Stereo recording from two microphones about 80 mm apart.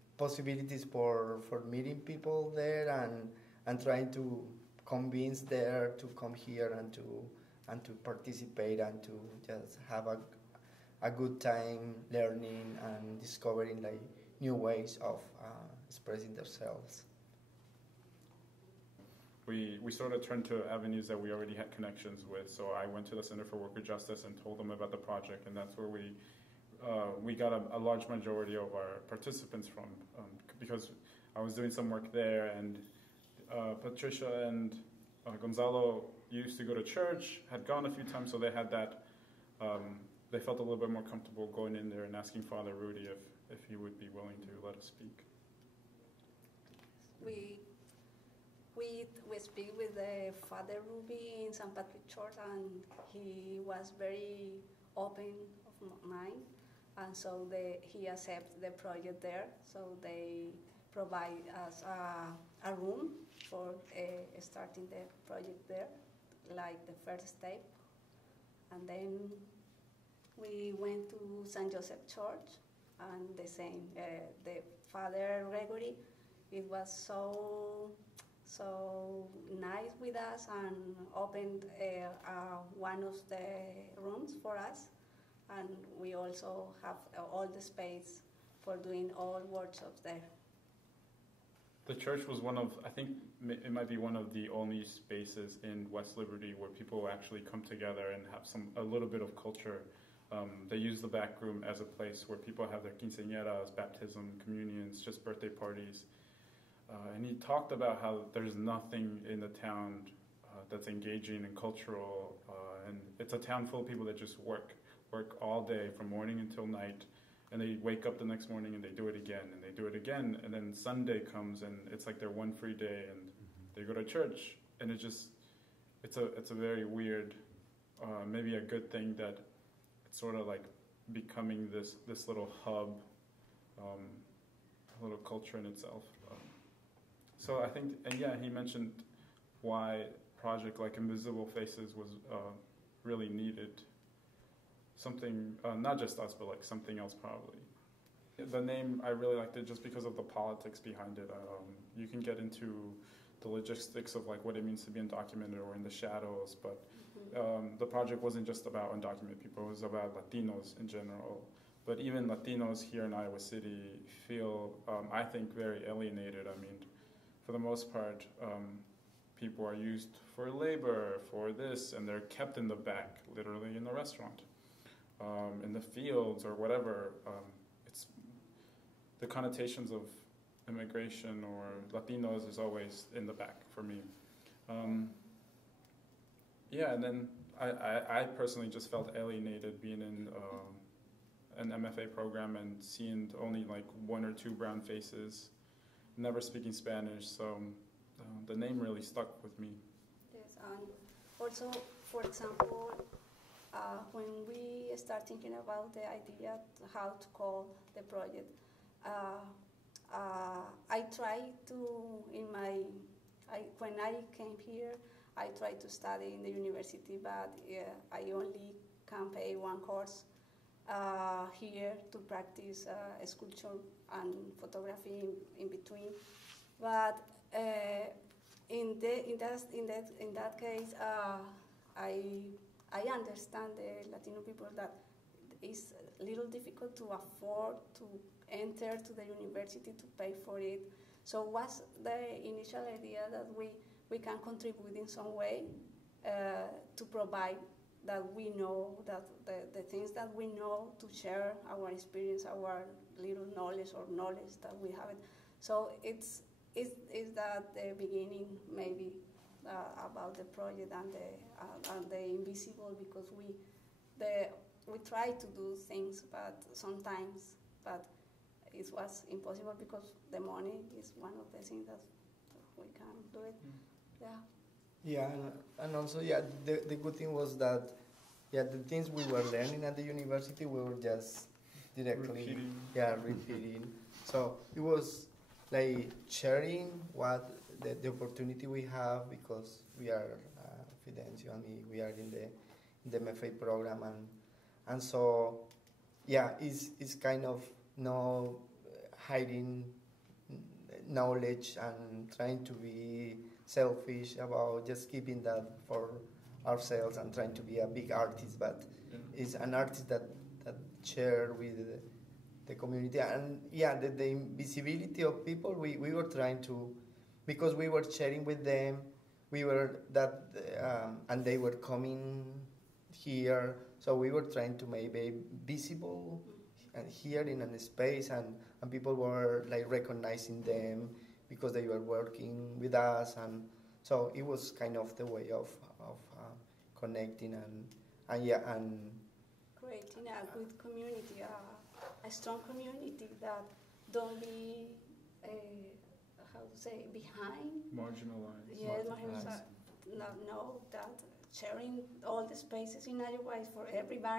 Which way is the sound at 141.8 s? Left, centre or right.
Centre.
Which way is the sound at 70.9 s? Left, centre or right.
Centre.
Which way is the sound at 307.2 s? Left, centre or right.
Centre.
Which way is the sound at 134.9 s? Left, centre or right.
Centre.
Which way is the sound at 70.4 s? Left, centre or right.
Centre.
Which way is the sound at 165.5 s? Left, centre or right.
Centre.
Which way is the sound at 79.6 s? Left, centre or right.
Centre.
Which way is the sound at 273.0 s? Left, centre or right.
Centre.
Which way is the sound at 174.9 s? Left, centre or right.
Centre.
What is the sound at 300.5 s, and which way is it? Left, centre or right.
Speech, centre.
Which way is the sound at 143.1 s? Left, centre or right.
Centre.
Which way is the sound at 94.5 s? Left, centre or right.
Centre.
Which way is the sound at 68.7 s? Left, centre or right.
Centre.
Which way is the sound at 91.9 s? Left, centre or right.
Centre.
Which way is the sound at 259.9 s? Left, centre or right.
Centre.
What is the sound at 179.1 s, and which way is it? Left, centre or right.
Speech, centre.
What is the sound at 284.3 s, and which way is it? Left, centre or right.
Speech, centre.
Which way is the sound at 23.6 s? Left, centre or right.
Centre.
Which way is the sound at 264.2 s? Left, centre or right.
Centre.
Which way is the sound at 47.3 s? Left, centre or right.
Centre.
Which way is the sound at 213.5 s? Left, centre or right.
Centre.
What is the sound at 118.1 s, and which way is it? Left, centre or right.
Speech, centre.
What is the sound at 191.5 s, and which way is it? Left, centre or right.
Speech, centre.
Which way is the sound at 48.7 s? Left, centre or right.
Centre.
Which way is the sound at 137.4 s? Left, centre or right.
Centre.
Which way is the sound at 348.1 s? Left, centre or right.
Centre.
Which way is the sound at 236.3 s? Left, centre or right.
Centre.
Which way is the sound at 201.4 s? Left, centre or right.
Centre.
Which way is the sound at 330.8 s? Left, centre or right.
Centre.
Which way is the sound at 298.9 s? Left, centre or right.
Centre.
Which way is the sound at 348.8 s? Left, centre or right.
Centre.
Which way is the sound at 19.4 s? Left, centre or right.
Right.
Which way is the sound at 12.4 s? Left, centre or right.
Centre.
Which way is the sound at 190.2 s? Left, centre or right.
Centre.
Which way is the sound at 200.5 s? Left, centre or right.
Left.